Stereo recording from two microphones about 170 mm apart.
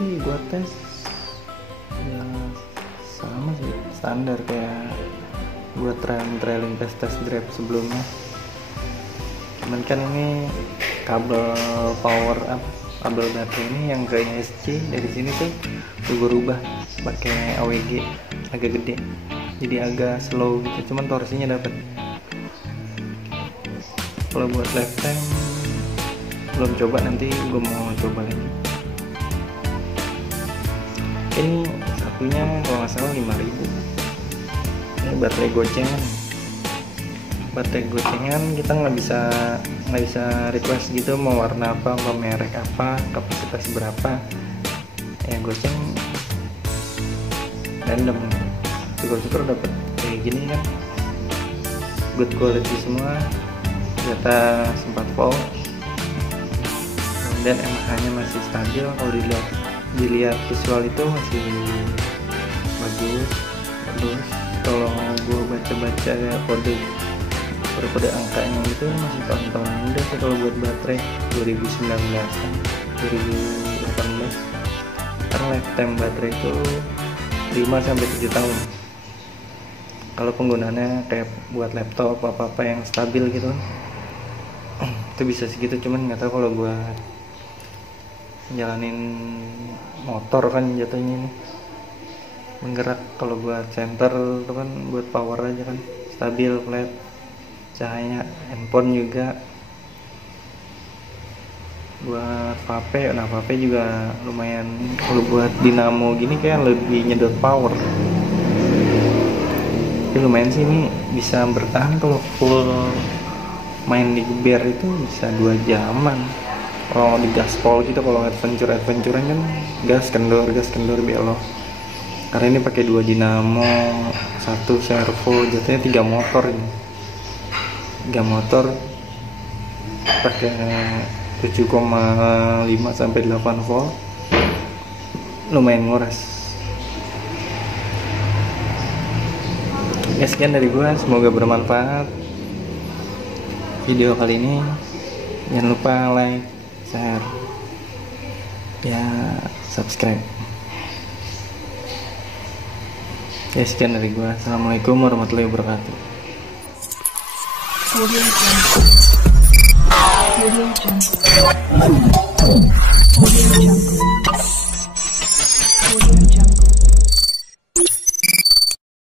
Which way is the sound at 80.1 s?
10° right (ahead or behind).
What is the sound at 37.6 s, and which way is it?
Speech, 5° right (ahead or behind).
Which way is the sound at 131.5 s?
20° right (ahead or behind).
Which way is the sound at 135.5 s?
15° right (ahead or behind).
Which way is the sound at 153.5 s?
20° right (ahead or behind).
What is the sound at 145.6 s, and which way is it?
Speech, 20° right (ahead or behind).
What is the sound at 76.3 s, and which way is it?
Speech, centre (ahead or behind).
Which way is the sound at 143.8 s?
25° right (ahead or behind).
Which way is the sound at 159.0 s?
Centre (ahead or behind).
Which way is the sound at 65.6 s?
Centre (ahead or behind).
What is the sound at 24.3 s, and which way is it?
Speech, centre (ahead or behind).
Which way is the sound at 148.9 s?
25° right (ahead or behind).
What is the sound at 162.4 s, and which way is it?
Music, centre (ahead or behind).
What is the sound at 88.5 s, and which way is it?
Speech, 10° right (ahead or behind).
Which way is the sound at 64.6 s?
Centre (ahead or behind).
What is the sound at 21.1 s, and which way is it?
Speech, 15° right (ahead or behind).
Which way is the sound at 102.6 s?
10° right (ahead or behind).